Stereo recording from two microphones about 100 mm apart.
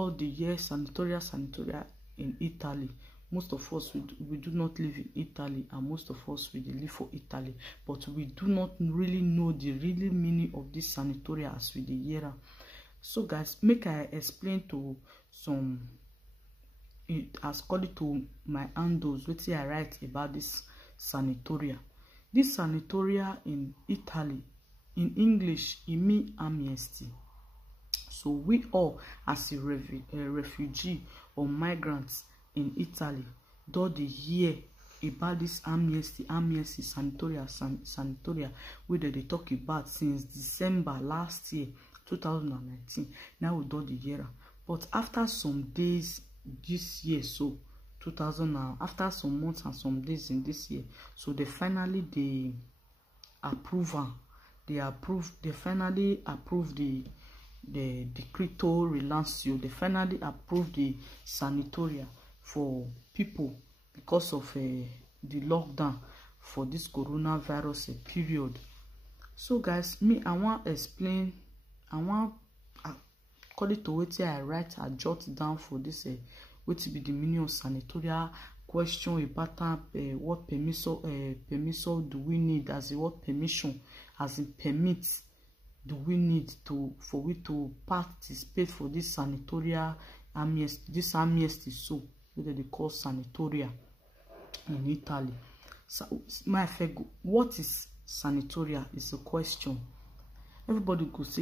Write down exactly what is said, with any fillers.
the year Sanitoria Sanitoria in Italy. Most of us, we do, we do not live in Italy, and most of us, we live for Italy. But we do not really know the really meaning of this Sanitoria as we the year. So guys, make I explain to some, it as called to my handles, what I write about this Sanitoria. This Sanitoria in Italy, in English, it means amnesty. So we all, as a, refu a refugee or migrants in Italy, do the hear about this amnesty, amnesty, Sanitoria, san Sanitoria, where they talk about since December last year, two thousand nineteen. Now we do the year. But after some days this year, so two thousand now, after some months and some days in this year, so they finally they approve, they approve, they finally approve the the Decreto Rilancio. They finally approve the Sanitoria for people because of uh, the lockdown for this coronavirus uh, period. So guys, me I want to explain, I want uh, call it to what I write, I jot down for this uh, what be the meaning of Sanitoria, question about uh, what permission uh, permission do we need, as a what permission, as in permits do we need to for we to participate for this Sanitoria amnesty, this amnesty, so whether they call Sanitoria in Italy. So my what is Sanitoria is a question. Everybody could say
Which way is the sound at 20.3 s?
25° right (ahead or behind).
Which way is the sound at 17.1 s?
25° right (ahead or behind).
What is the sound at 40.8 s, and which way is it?
Speech, 25° right (ahead or behind).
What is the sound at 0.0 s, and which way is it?
Speech, 20° right (ahead or behind).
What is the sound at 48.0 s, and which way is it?
Speech, 30° right (ahead or behind).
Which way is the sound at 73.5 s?
30° right (ahead or behind).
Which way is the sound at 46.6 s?
40° right (ahead or behind).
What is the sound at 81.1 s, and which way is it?
Speech, 30° right (ahead or behind).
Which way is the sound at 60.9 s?
35° right (ahead or behind).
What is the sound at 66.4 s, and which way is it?
Speech, 25° right (ahead or behind).